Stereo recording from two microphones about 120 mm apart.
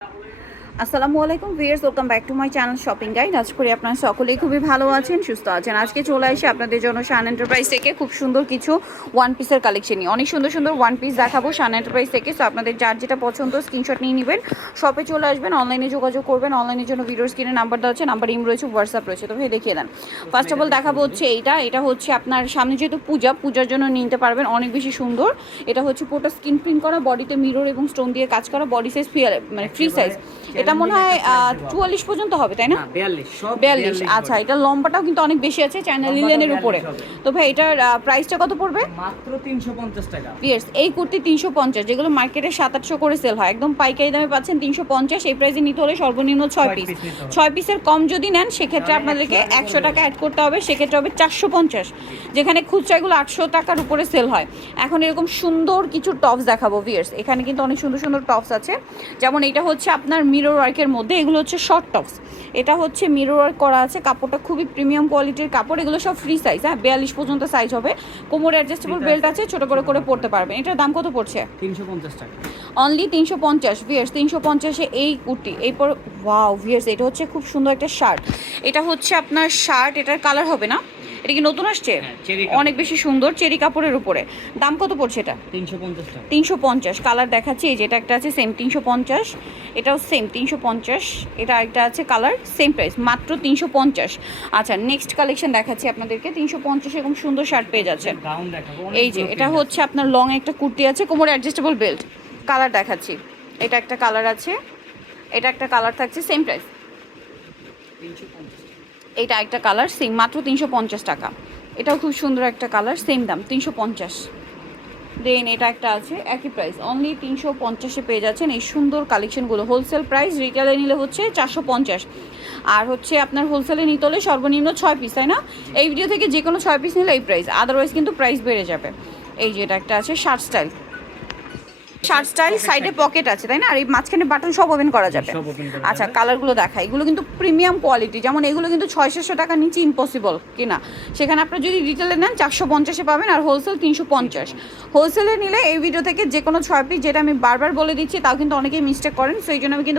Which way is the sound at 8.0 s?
25° right (ahead or behind).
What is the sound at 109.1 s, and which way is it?
A woman's voice, 35° right (ahead or behind).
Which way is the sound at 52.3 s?
55° right (ahead or behind).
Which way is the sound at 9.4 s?
45° right (ahead or behind).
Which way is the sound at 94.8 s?
80° right.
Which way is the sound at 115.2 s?
45° right (ahead or behind).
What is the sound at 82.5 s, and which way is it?
A woman's voice, 45° right (ahead or behind).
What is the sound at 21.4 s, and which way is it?
Speech, 40° right (ahead or behind).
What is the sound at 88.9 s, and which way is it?
A woman's voice, 60° right (ahead or behind).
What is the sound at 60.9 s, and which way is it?
A woman's voice, 65° right (ahead or behind).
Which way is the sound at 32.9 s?
25° right (ahead or behind).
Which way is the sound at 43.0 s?
45° right (ahead or behind).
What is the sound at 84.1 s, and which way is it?
A woman's voice, 65° right (ahead or behind).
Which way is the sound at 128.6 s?
40° right (ahead or behind).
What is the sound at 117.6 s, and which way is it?
A woman's voice, 50° right (ahead or behind).